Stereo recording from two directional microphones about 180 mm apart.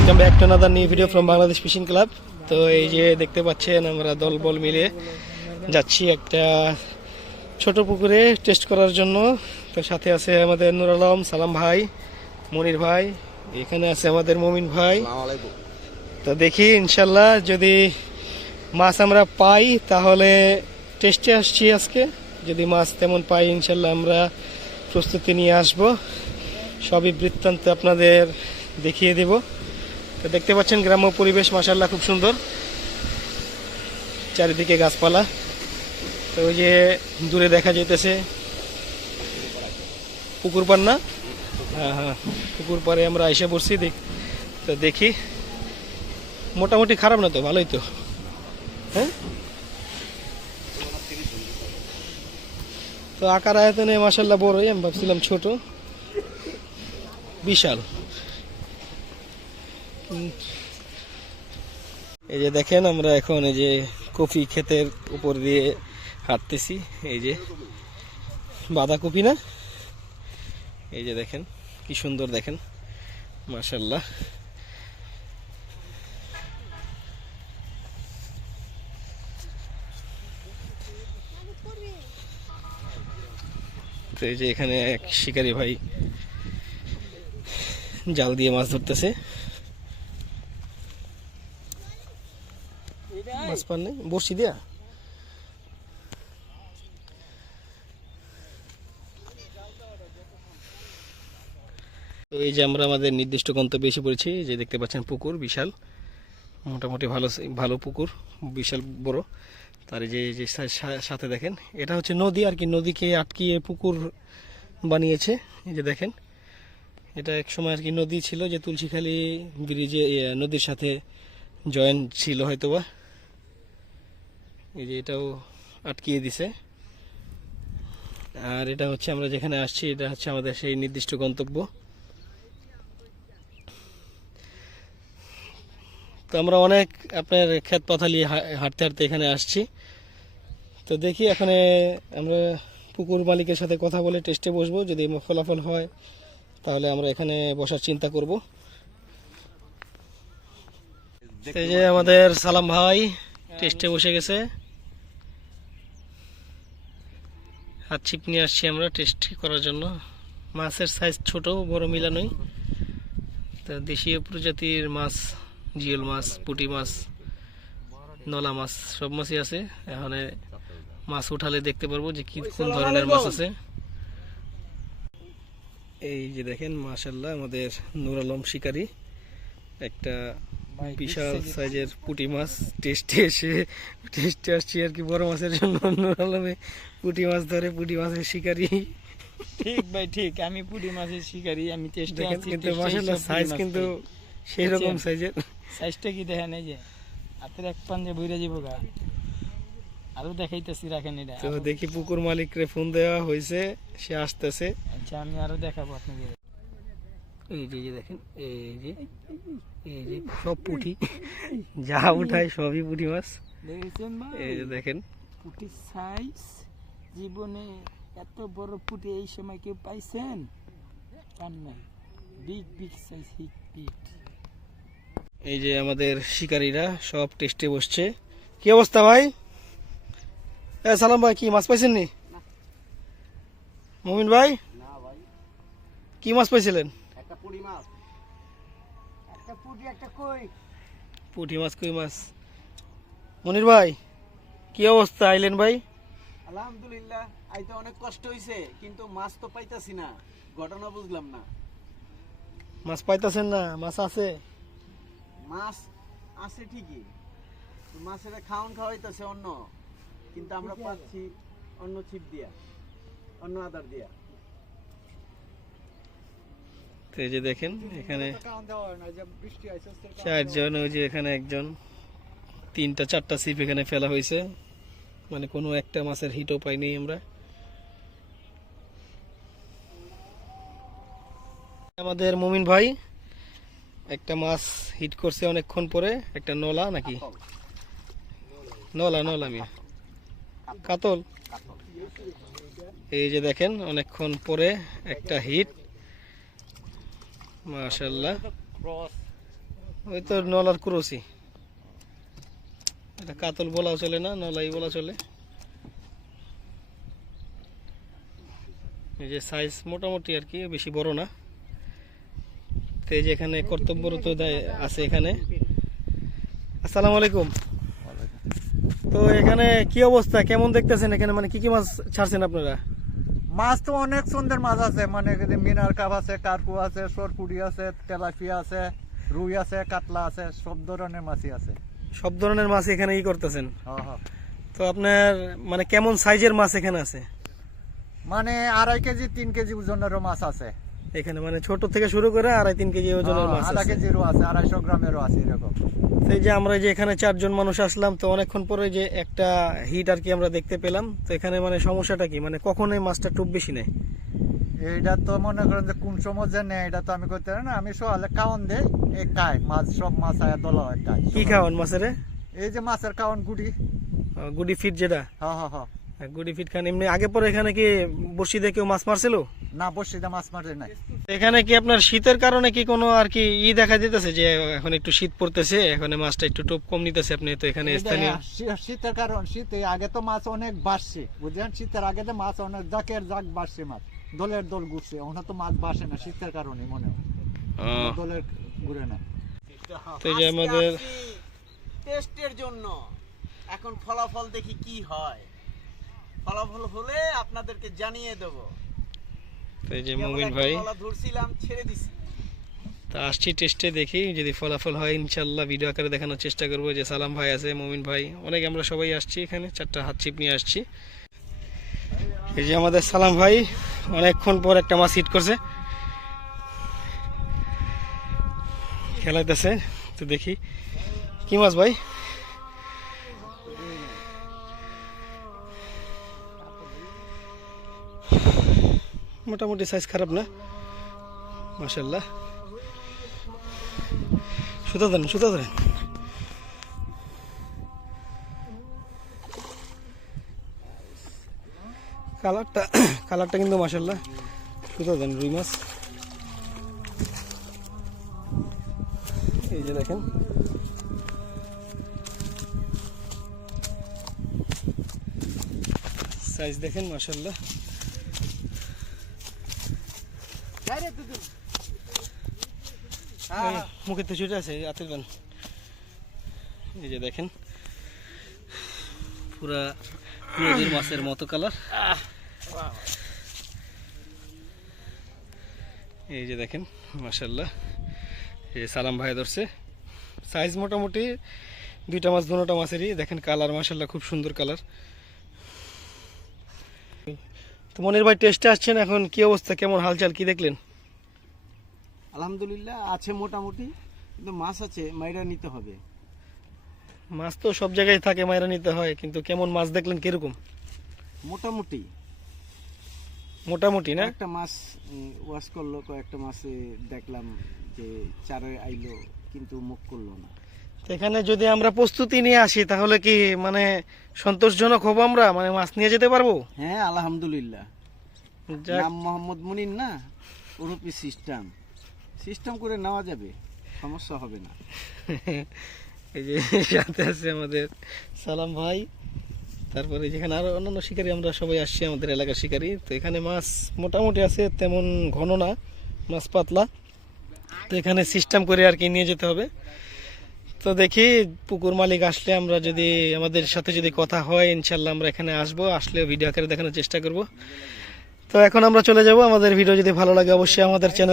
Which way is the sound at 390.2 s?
5° right (ahead or behind).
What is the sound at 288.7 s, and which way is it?
Speech, 20° right (ahead or behind).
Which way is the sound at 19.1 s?
35° right (ahead or behind).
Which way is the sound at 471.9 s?
30° right (ahead or behind).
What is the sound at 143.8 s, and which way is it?
Speech, 45° right (ahead or behind).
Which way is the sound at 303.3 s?
10° right (ahead or behind).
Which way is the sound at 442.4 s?
Centre (ahead or behind).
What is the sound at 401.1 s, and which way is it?
Speech, 25° right (ahead or behind).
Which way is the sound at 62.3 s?
20° right (ahead or behind).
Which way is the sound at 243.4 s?
25° right (ahead or behind).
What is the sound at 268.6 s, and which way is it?
Speech, 70° right (ahead or behind).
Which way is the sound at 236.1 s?
20° right (ahead or behind).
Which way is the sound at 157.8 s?
15° right (ahead or behind).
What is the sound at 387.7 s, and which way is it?
Speech, 5° right (ahead or behind).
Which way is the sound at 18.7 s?
15° right (ahead or behind).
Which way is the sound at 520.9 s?
50° right (ahead or behind).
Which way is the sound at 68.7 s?
30° right (ahead or behind).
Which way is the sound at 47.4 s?
35° right (ahead or behind).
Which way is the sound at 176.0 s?
5° right (ahead or behind).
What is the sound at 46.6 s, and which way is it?
Speech, 25° right (ahead or behind).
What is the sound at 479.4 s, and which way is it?
Speech, 10° right (ahead or behind).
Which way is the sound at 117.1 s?
20° right (ahead or behind).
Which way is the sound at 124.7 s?
25° right (ahead or behind).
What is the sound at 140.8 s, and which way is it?
Speech, 35° right (ahead or behind).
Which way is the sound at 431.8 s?
25° right (ahead or behind).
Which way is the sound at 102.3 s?
20° right (ahead or behind).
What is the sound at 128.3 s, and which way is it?
Speech, 35° right (ahead or behind).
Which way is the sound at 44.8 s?
10° right (ahead or behind).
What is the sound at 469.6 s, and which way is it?
Speech, centre (ahead or behind).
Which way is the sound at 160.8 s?
25° right (ahead or behind).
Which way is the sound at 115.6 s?
5° right (ahead or behind).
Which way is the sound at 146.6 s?
35° right (ahead or behind).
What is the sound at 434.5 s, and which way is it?
Speech, 10° right (ahead or behind).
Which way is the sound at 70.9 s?
5° right (ahead or behind).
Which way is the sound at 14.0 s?
25° right (ahead or behind).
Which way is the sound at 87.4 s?
25° right (ahead or behind).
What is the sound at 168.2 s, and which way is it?
Speech, 20° right (ahead or behind).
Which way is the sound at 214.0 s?
20° right (ahead or behind).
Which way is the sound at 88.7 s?
35° right (ahead or behind).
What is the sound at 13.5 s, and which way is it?
Speech, 40° right (ahead or behind).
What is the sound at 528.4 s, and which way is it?
A man's voice, 45° right (ahead or behind).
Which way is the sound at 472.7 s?
25° right (ahead or behind).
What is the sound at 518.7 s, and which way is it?
Speech, 10° right (ahead or behind).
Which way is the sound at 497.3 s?
10° right (ahead or behind).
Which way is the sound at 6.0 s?
35° right (ahead or behind).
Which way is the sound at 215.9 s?
25° right (ahead or behind).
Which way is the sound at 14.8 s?
35° right (ahead or behind).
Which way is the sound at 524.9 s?
5° right (ahead or behind).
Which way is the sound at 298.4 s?
45° right (ahead or behind).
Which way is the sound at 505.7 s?
10° right (ahead or behind).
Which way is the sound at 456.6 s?
10° right (ahead or behind).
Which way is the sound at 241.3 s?
15° right (ahead or behind).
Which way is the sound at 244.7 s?
10° right (ahead or behind).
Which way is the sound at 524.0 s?
30° right (ahead or behind).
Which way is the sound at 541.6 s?
30° right (ahead or behind).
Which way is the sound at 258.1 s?
20° right (ahead or behind).